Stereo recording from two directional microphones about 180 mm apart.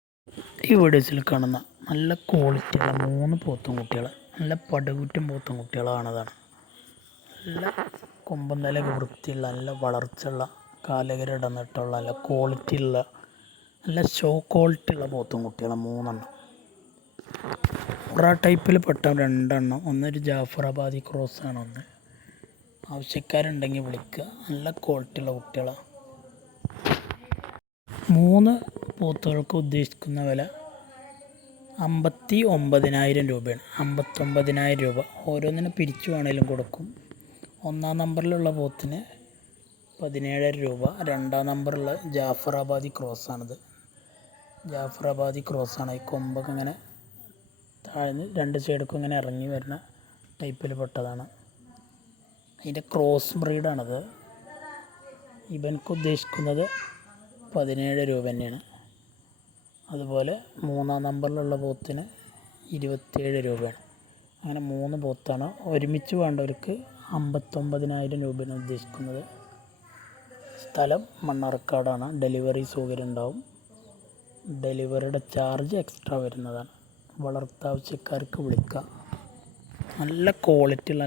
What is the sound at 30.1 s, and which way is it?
Speech, 70° left (ahead or behind).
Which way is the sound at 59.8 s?
35° left (ahead or behind).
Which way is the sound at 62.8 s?
45° left (ahead or behind).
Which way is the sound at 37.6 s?
30° left (ahead or behind).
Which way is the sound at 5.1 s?
15° left (ahead or behind).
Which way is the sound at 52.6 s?
25° left (ahead or behind).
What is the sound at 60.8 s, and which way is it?
Speech, 25° left (ahead or behind).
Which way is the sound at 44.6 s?
25° left (ahead or behind).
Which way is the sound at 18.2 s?
60° left (ahead or behind).